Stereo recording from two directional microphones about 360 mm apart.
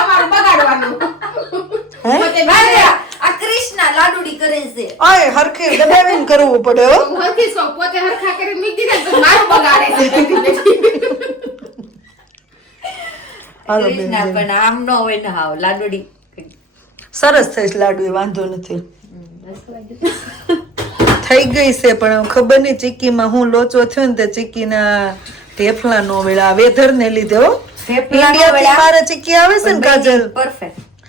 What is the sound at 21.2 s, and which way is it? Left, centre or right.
Speech, centre.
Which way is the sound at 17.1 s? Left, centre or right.
Centre.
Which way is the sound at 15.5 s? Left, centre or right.
Left.